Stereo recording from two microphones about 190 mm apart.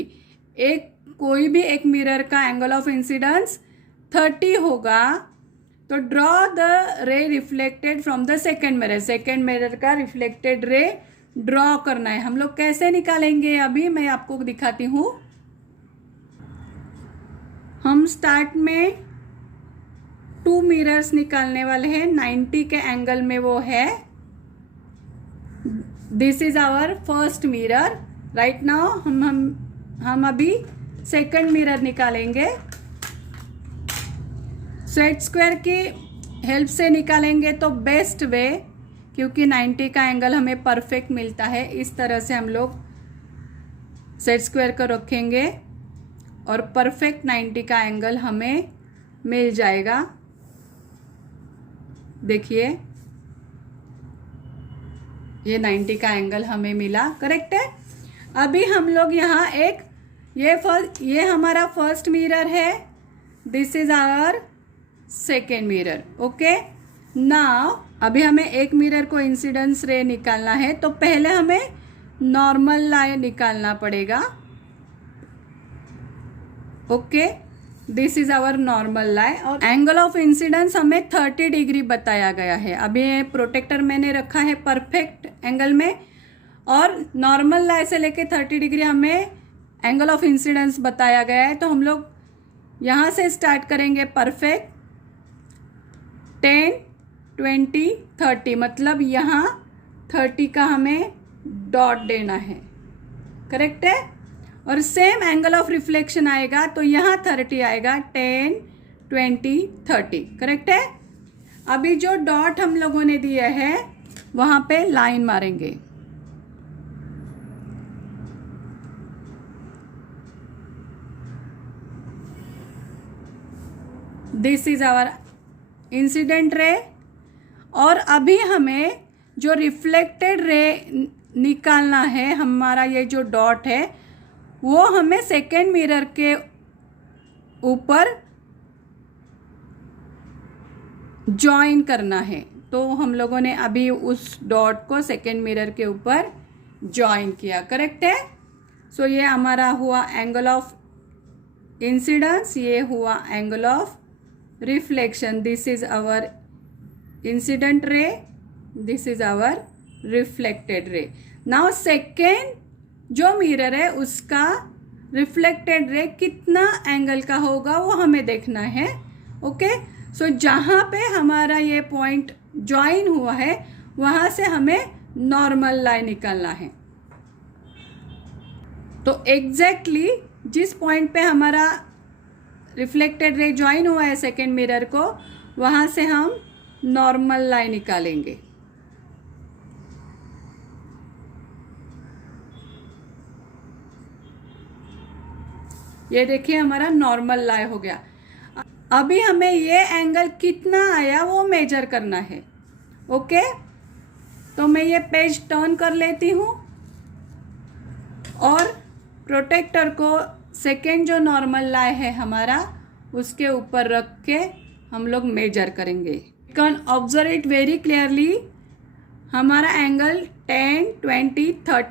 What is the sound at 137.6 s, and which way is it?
A woman's voice, 55° right (ahead or behind).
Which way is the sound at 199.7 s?
55° right (ahead or behind).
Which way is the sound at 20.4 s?
55° right (ahead or behind).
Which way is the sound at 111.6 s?
55° right (ahead or behind).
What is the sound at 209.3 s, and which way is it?
A woman's voice, 60° right (ahead or behind).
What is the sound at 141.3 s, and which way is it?
A woman's voice, 55° right (ahead or behind).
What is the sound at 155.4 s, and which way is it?
A woman's voice, 55° right (ahead or behind).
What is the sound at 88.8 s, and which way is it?
A woman's voice, 55° right (ahead or behind).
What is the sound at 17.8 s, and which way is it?
A woman's voice, 55° right (ahead or behind).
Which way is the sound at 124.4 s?
45° right (ahead or behind).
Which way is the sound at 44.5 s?
55° right (ahead or behind).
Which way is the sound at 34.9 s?
55° right (ahead or behind).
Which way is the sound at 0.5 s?
50° right (ahead or behind).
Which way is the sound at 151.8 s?
55° right (ahead or behind).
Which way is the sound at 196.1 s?
55° right (ahead or behind).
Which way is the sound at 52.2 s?
55° right (ahead or behind).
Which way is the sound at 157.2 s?
55° right (ahead or behind).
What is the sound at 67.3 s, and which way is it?
A woman's voice, 50° right (ahead or behind).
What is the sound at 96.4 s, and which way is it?
A woman's voice, 55° right (ahead or behind).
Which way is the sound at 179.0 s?
55° right (ahead or behind).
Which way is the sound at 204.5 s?
50° right (ahead or behind).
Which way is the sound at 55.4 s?
50° right (ahead or behind).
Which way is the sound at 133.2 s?
55° right (ahead or behind).